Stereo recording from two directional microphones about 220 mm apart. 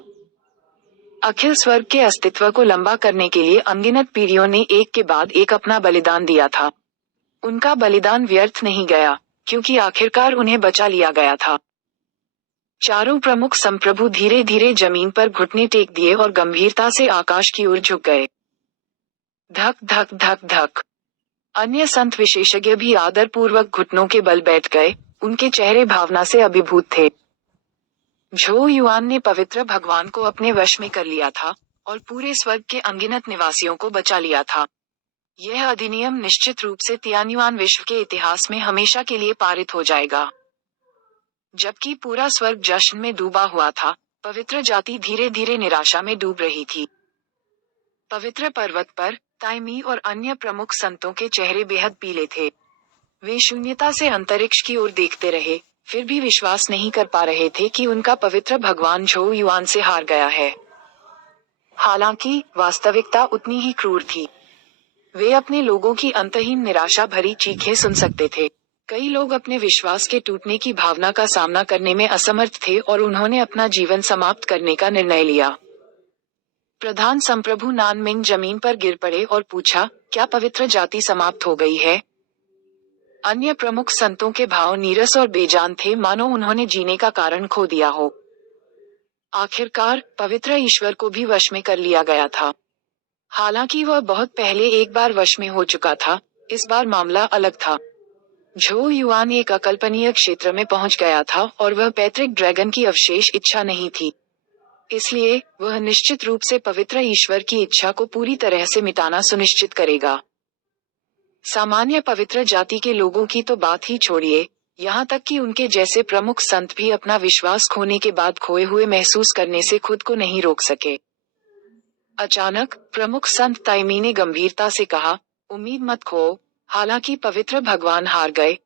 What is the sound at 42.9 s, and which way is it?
Speech, 45° right (ahead or behind).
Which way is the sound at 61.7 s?
45° right (ahead or behind).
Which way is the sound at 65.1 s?
40° right (ahead or behind).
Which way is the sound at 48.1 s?
40° right (ahead or behind).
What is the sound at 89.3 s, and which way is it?
Speech, 40° right (ahead or behind).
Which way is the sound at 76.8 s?
45° right (ahead or behind).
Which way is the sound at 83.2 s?
40° right (ahead or behind).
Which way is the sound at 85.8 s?
45° right (ahead or behind).